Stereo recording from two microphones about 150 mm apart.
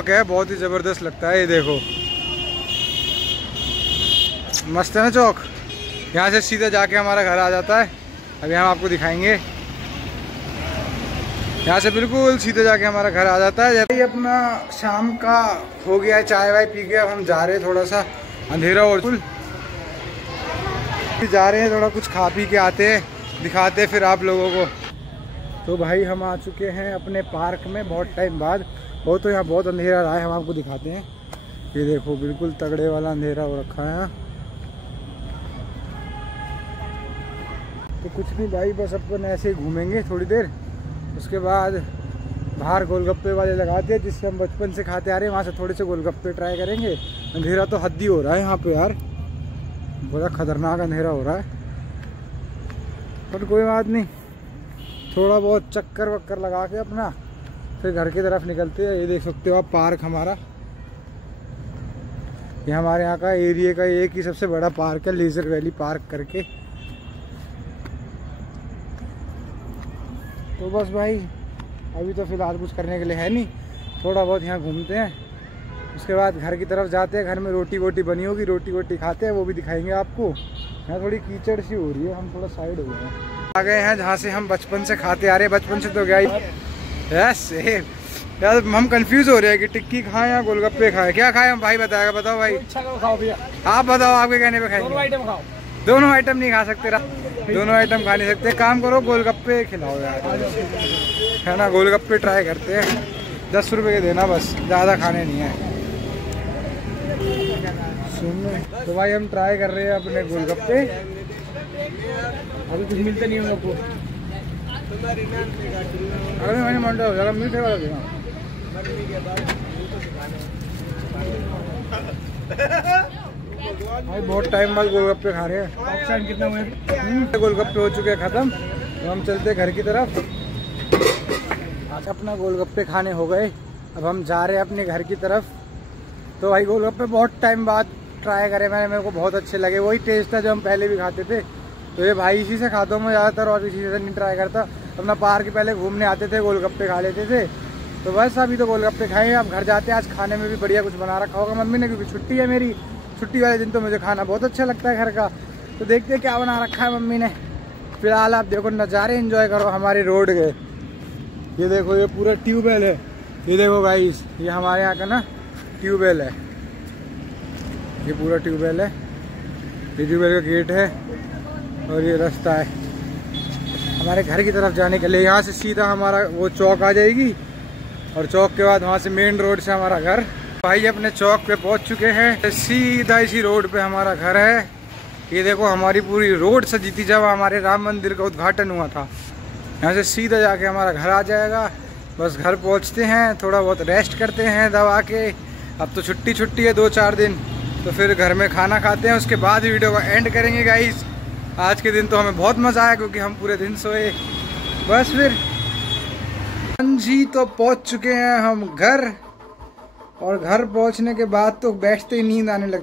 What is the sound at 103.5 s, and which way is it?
Speech, 20° right (ahead or behind).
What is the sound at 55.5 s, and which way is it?
A man's voice, 40° left (ahead or behind).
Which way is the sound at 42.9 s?
30° left (ahead or behind).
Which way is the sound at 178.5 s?
20° right (ahead or behind).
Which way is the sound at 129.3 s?
20° left (ahead or behind).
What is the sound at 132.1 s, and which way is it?
Speech, 25° right (ahead or behind).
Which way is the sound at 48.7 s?
60° left (ahead or behind).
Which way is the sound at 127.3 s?
15° left (ahead or behind).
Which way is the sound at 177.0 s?
40° right (ahead or behind).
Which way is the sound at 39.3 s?
25° left (ahead or behind).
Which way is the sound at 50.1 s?
30° left (ahead or behind).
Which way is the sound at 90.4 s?
Centre (ahead or behind).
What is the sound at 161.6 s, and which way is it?
Speech, 25° right (ahead or behind).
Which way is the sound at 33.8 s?
35° left (ahead or behind).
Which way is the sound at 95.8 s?
5° right (ahead or behind).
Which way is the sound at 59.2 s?
60° left (ahead or behind).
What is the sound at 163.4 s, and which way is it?
Speech, 40° right (ahead or behind).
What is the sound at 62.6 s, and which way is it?
Speech, 25° left (ahead or behind).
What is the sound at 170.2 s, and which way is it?
Speech, 25° right (ahead or behind).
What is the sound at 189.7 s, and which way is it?
Speech, 5° right (ahead or behind).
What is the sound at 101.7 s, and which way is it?
Speech, centre (ahead or behind).